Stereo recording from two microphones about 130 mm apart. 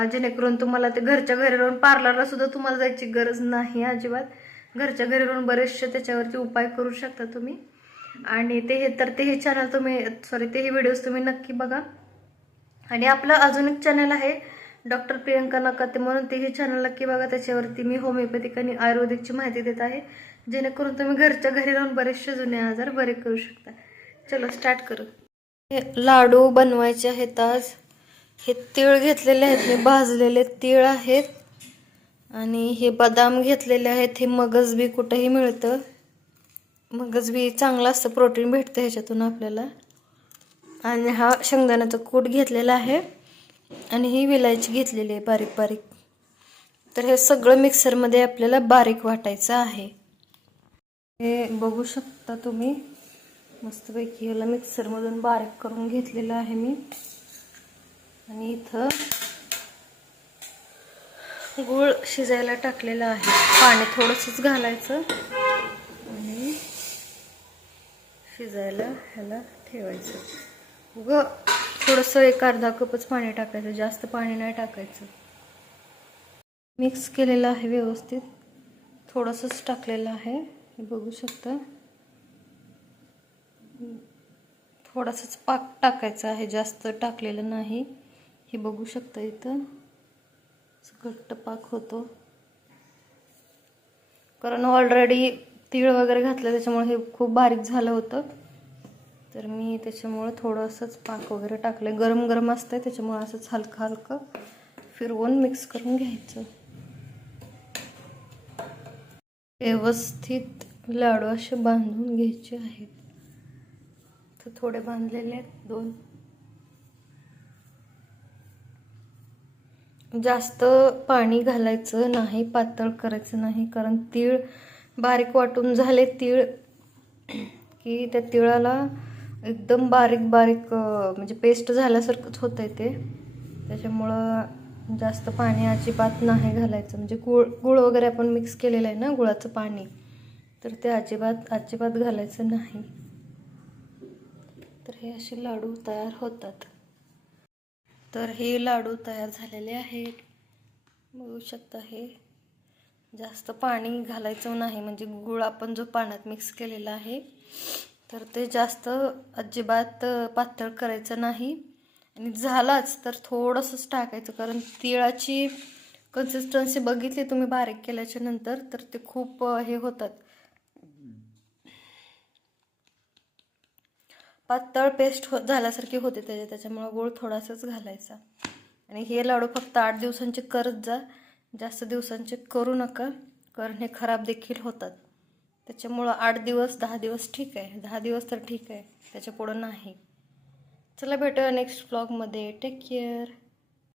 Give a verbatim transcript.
जेणेकरून तुम्हाला ते घरच्या घरी राहून पार्लरला सुद्धा तुम्हाला जायची गरज नाही अजिबात. घरच्या घरी राहून बरेचसे त्याच्यावरती उपाय करू शकता तुम्ही. आणि ते हे तर ते हे चॅनल तुम्ही सॉरी ते हे व्हिडिओज तुम्ही नक्की बघा. आणि आपलं अजून एक चॅनल आहे डॉक्टर प्रियंका नकाते म्हणून, ते हे चॅनल नक्की बघा. त्याच्यावरती मी होमिओपॅथिक आणि आयुर्वेदिकची माहिती देत आहे, जेणेकरून तुम्ही घरच्या घरी राहून बरेचसे जुने आजार बरे करू शकता. चलो स्टार्ट करू. लाडू बनवायचे आहेत आज. हे तीळ घेतलेले आहेत मी, भाजलेले तीळ आहेत. आणि हे बदाम घेतलेले आहेत. हे मगज बी कुठेही मिळतं, मगज बी चांगलं असतं, प्रोटीन भेटतं ह्याच्यातून आपल्याला. आणि हा शेंगदाण्याचा कूट घेतलेला आहे. आणि ही विलायची घेतलेली आहे बारीक बारीक. तर हे सगळं मिक्सरमध्ये आपल्याला बारीक वाटायचं आहे. हे बघू शकता तुम्ही, मस्तपैकी ह्याला मिक्सरमधून बारीक करून घेतलेलं आहे मी. आणि इथं गूळ शिजायला टाकलेला आहे. पाणी थोडंसंच घालायचं आणि शिजायला ह्याला ठेवायचं. उगं थोडंसं एक अर्धा कपच पाणी टाकायचं, जास्त पाणी नाही टाकायचं. मिक्स केलेलं आहे व्यवस्थित, थोडंसंच टाकलेलं आहे. हे बघू शकता, थोडासाच पाक टाकायचा आहे, जास्त टाकलेलं नाही. हे बघू शकता इथं घट्ट पाक होतो, कारण ऑलरेडी तीळ वगैरे घातलं त्याच्यामुळे हे खूप बारीक झालं होतं. तर मी त्याच्यामुळे थोडंसंच पाक वगैरे टाकलं. गरम गरम असतं त्याच्यामुळे असंच हलकं हलकं फिरवून मिक्स करून घ्यायचं. व्यवस्थित लाडू असे बांधून घ्यायचे आहेत. तर थोडे बांधलेले आहेत, दोन. जास्त पाणी घालायचं नाही, पातळ करायचं नाही, कारण तीळ बारीक वाटून झाले तीळ की त्या तिळाला एकदम बारीक बारीक म्हणजे पेस्ट झाल्यासारखंच होतंय ते. त्याच्यामुळं जास्त पाणी अजिबात नाही घालायचं. म्हणजे गुळ गुळ वगैरे आपण मिक्स केलेलं आहे ना, गुळाचं पाणी, तर ते अजिबात अजिबात घालायचं नाही. तर हे असे लाडू तयार होतात. तर हे लाडू तयार झालेले आहेत, बघू शकता. हे जास्त पाणी घालायचं नाही, म्हणजे गुळ आपण जो पाण्यात मिक्स केलेला आहे तर ते जास्त अजिबात पातळ करायचं नाही. आणि झालाच तर थोडंसंच टाकायचं, कारण तिळाची कन्सिस्टन्सी बघितली तुम्ही बारीक केल्याच्या नंतर तर ते खूप हे होतात, पातळ पेस्ट हो झाल्यासारखी होते त्याच्या त्याच्यामुळे गुळ थोडासाच घालायचा. आणि हे लाडू फक्त आठ दिवसांचे करत जा, जास्त दिवसांचे करू नका, कारण हे खराब देखील होतात. त्याच्यामुळं आठ दिवस दहा दिवस ठीक आहे, दहा दिवस तर ठीक आहे, त्याच्या पुढं नाही. चला भेटूया नेक्स्ट व्लॉगमध्ये. Take care.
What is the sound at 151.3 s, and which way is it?
A woman's voice, 15° right (ahead or behind).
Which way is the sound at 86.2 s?
Centre (ahead or behind).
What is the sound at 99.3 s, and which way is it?
A woman's voice, centre (ahead or behind).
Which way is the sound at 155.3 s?
10° right (ahead or behind).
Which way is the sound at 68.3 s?
15° right (ahead or behind).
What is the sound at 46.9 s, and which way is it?
A woman's voice, centre (ahead or behind).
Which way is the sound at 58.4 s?
Centre (ahead or behind).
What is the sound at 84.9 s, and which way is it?
A woman's voice, centre (ahead or behind).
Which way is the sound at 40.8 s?
Centre (ahead or behind).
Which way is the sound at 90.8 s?
Centre (ahead or behind).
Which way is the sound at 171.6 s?
5° right (ahead or behind).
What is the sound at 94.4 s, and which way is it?
A woman's voice, 10° right (ahead or behind).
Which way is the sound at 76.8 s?
Centre (ahead or behind).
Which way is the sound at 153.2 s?
15° right (ahead or behind).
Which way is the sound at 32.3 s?
5° left (ahead or behind).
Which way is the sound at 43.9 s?
Centre (ahead or behind).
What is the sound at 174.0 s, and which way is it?
A woman's voice, 10° right (ahead or behind).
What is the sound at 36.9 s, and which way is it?
Speech, 5° left (ahead or behind).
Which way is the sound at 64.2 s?
Centre (ahead or behind).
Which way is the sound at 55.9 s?
Centre (ahead or behind).